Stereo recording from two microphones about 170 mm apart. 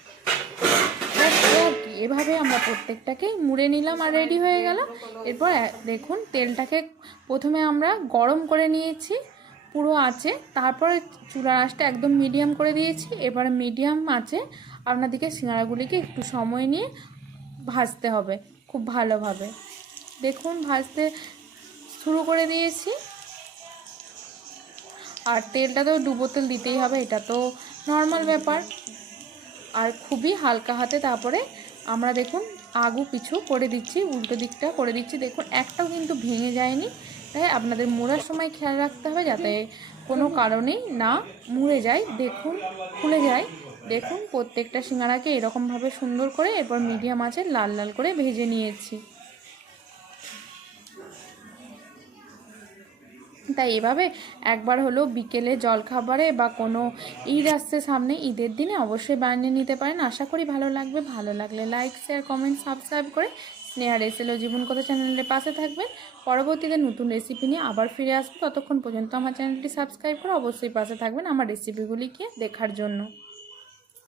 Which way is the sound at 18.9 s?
25° right (ahead or behind).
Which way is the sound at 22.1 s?
25° right (ahead or behind).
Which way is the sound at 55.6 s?
25° right (ahead or behind).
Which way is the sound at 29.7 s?
25° right (ahead or behind).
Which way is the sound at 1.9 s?
25° right (ahead or behind).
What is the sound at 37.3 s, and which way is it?
A woman's voice, 25° right (ahead or behind).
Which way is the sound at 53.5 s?
25° right (ahead or behind).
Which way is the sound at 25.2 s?
25° right (ahead or behind).